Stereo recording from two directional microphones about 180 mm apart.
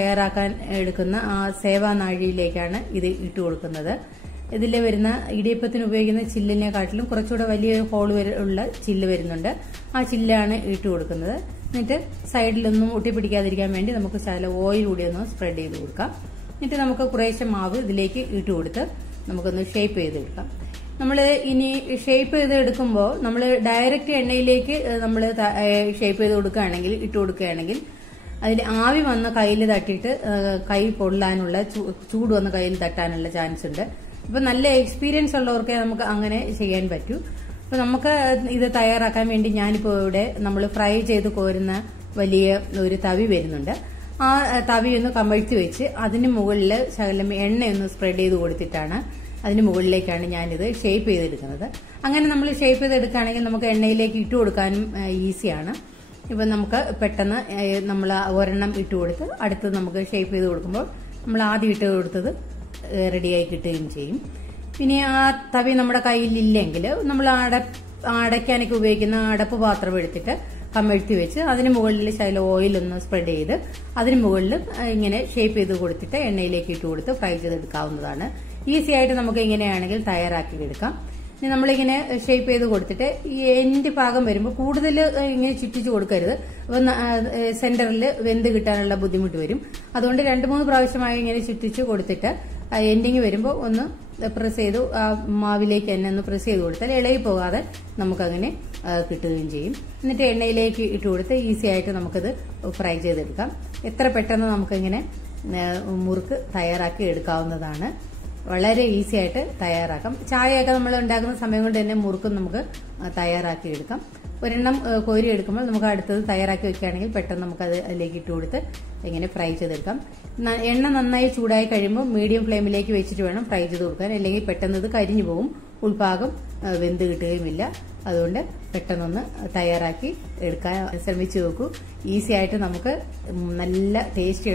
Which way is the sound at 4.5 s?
10° left (ahead or behind).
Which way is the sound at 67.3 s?
15° left (ahead or behind).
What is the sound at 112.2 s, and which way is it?
A woman's voice, 15° left (ahead or behind).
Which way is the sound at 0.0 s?
15° left (ahead or behind).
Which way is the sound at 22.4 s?
10° left (ahead or behind).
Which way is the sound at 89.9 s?
15° left (ahead or behind).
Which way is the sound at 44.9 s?
15° left (ahead or behind).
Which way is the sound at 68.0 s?
15° left (ahead or behind).